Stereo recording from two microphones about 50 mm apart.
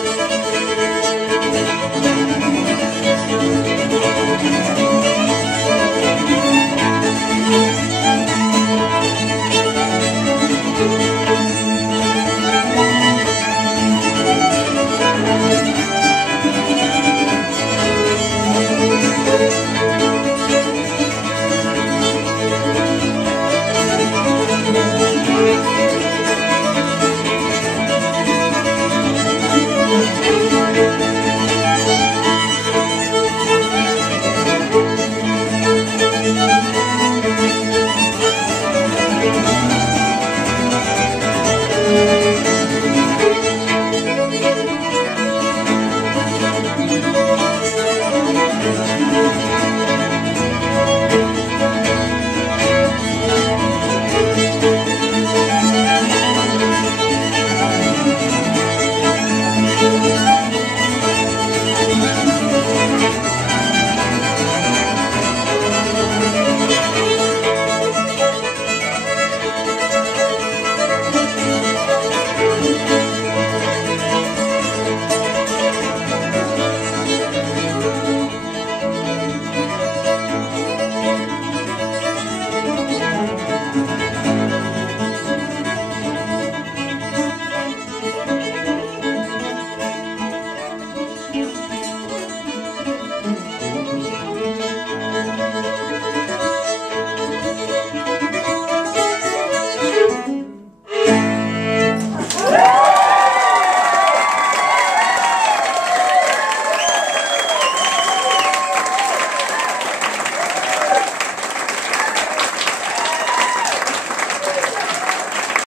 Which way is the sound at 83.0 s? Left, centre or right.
Centre.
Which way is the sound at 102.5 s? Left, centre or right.
Centre.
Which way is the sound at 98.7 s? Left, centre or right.
Centre.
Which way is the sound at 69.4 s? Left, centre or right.
Centre.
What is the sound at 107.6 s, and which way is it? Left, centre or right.
Applause, centre.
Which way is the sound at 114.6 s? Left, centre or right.
Centre.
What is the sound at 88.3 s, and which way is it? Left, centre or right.
Music, centre.